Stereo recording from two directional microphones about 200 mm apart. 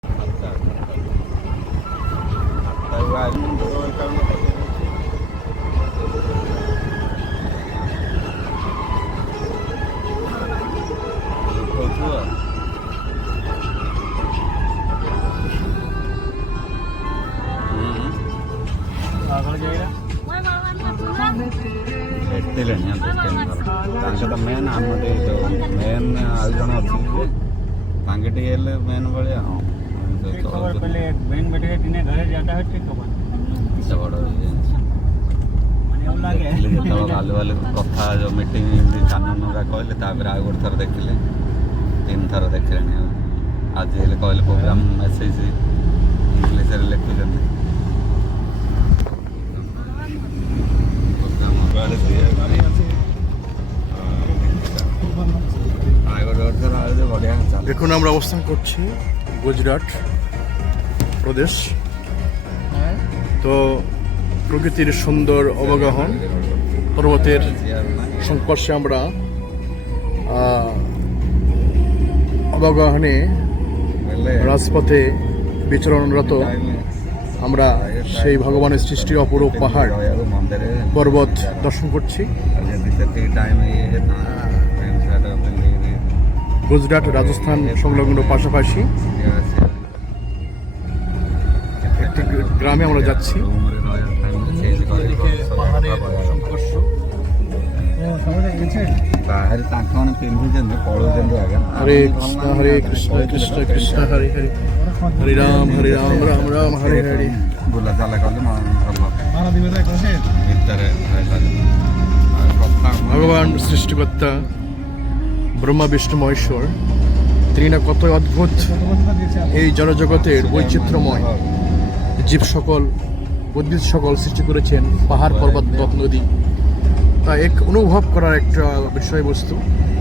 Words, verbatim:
भेटते मेन आम मेन आज जन अच्छे मेन भाया आलू कथा जो मीटिंग कानून कहले आउ गोटे थर देखिले तीन थर देखिले आज कहले प्रोग्राम मेसेज इंग्लीश लिखुं এখন আমরা অবস্থান করছি গুজরাট প্রদেশ। তো প্রকৃতির সুন্দর অবগাহন পর্বতের সংস্পর্শে আমরা অবগাহনে রাজপথে বিচরণরত আমরা সেই ভগবানের সৃষ্টি অপরূপ পাহাড় পর্বত দর্শন করছি। গুজরাট রাজস্থান সংলগ্ন পাশাপাশি একটি গ্রামে আমরা যাচ্ছি। হরে কৃষ্ণ হরে কৃষ্ণ কৃষ্ণ কৃষ্ণ হরে হরে হরে রাম হরে রাম রাম রাম হরে হরে। গোলা চালা কলে ভগবান সৃষ্টিকর্তা ব্রহ্মা বিষ্ণু মহেশ্বর তিনি না কত অদ্ভুত এই জড়জগতের বৈচিত্র্যময় জীব সকল উদ্ভিদ সকল সৃষ্টি করেছেন, পাহাড় পর্বত নদ নদী। তা এক অনুভব করার একটা বিষয়বস্তু।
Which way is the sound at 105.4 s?
30° left (ahead or behind).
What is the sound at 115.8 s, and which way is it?
Speech, 20° left (ahead or behind).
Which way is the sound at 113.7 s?
25° left (ahead or behind).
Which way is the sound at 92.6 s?
55° left (ahead or behind).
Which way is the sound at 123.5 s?
15° left (ahead or behind).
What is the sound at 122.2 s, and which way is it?
Speech, 35° left (ahead or behind).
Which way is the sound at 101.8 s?
20° left (ahead or behind).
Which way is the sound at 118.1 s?
15° left (ahead or behind).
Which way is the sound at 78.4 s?
30° left (ahead or behind).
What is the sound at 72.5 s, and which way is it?
Speech, 25° left (ahead or behind).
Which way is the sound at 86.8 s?
60° left (ahead or behind).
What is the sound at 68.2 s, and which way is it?
Speech, 30° left (ahead or behind).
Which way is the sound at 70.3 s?
20° left (ahead or behind).